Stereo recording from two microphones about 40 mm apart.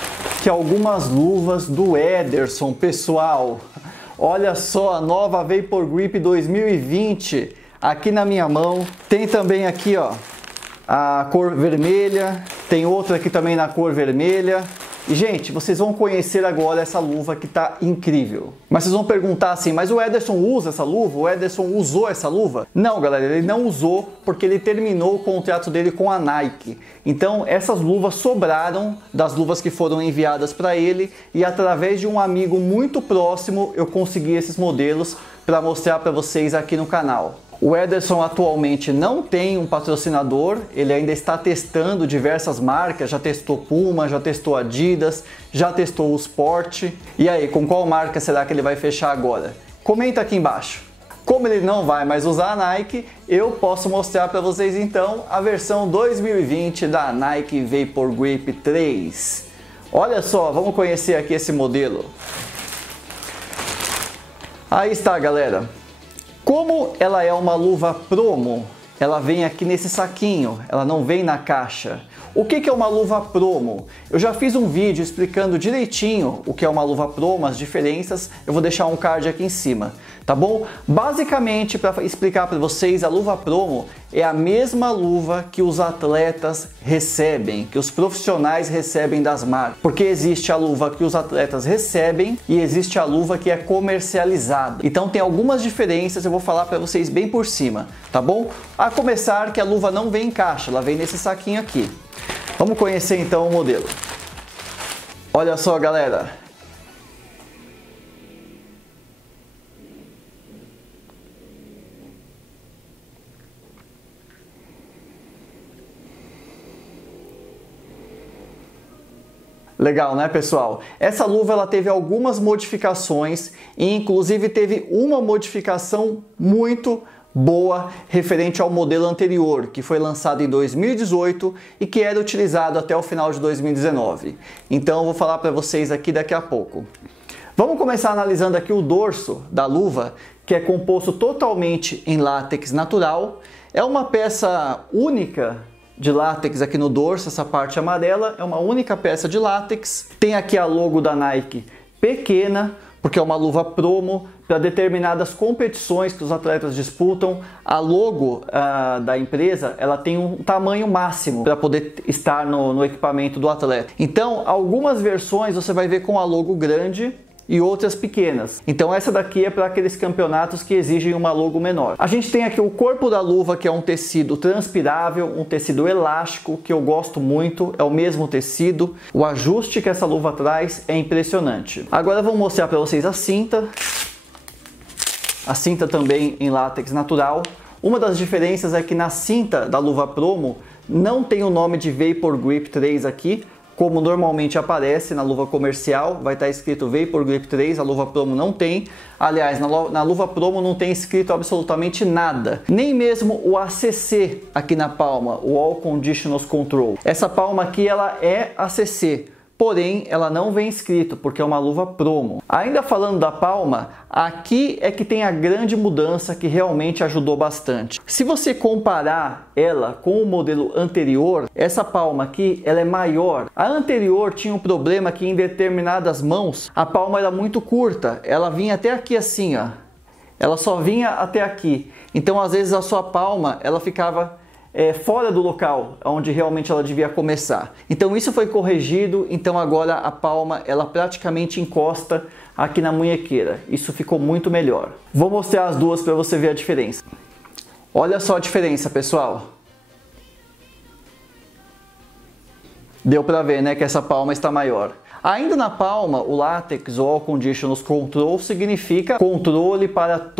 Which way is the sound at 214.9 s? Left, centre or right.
Left.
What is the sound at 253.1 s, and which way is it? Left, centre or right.
A man's voice, centre.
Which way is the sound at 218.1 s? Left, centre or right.
Centre.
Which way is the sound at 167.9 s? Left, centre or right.
Left.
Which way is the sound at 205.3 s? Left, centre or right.
Left.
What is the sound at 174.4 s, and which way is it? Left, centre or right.
Speech, left.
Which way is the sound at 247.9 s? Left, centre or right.
Centre.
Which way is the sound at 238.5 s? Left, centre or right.
Left.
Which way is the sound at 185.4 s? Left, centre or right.
Left.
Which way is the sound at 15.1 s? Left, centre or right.
Left.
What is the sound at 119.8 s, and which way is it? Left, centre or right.
Speech, centre.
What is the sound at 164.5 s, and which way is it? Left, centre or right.
Speech, left.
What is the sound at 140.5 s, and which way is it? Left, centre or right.
Speech, left.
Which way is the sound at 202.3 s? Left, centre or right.
Centre.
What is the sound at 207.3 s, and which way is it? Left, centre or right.
Speech, left.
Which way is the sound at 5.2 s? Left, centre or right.
Left.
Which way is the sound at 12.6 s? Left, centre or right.
Centre.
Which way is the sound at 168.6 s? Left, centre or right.
Centre.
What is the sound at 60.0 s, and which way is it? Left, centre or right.
A woman's voice, left.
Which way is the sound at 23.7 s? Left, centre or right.
Left.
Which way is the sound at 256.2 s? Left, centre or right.
Left.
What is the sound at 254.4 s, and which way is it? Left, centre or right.
A man's voice, centre.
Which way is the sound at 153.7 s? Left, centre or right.
Left.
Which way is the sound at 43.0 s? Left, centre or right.
Centre.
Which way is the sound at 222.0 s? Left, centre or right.
Left.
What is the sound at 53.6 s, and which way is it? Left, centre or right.
Speech, left.